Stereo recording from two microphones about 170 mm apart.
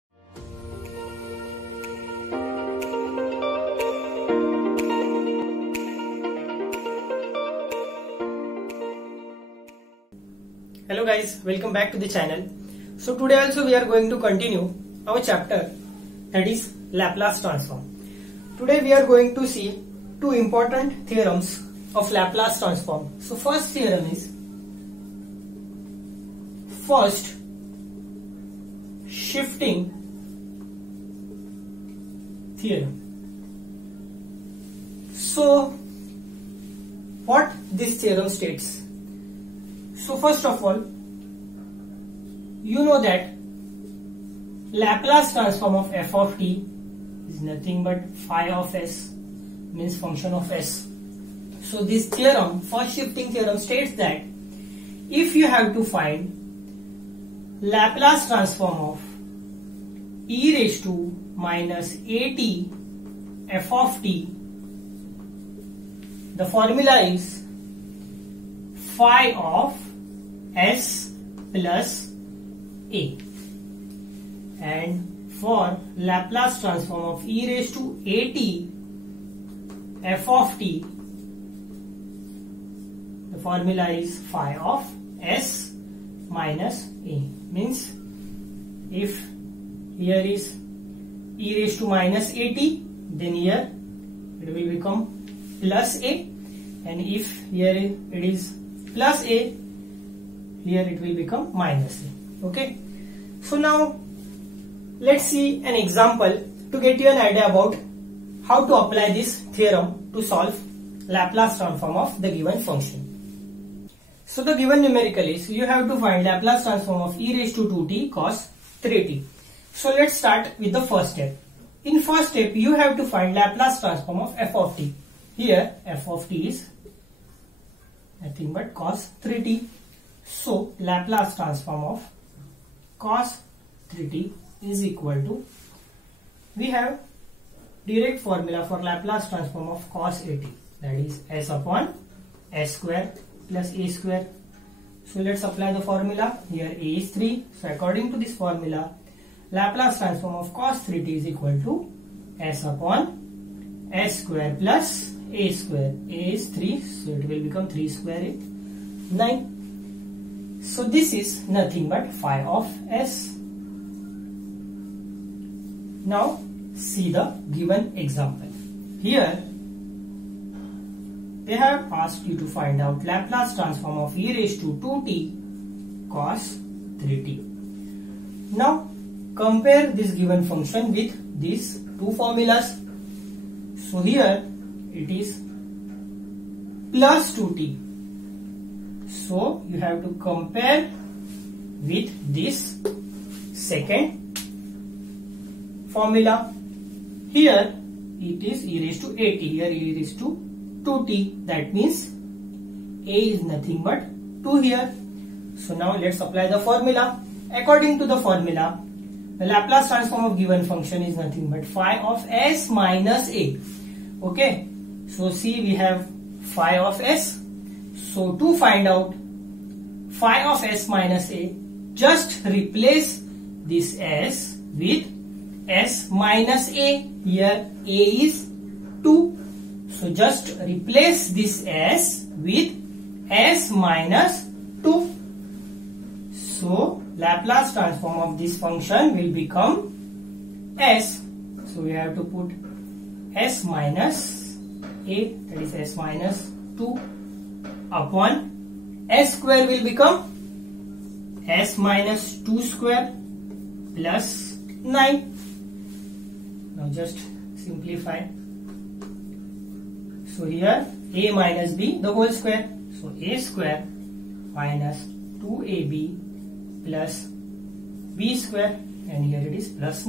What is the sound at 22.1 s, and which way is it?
Speech, 15° right (ahead or behind).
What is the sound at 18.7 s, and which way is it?
A man's voice, centre (ahead or behind).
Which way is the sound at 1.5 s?
35° left (ahead or behind).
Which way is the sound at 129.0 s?
15° right (ahead or behind).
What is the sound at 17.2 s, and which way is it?
Speech, 15° right (ahead or behind).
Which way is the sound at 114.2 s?
15° right (ahead or behind).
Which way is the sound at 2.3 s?
Centre (ahead or behind).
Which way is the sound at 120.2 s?
15° right (ahead or behind).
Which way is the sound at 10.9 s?
Centre (ahead or behind).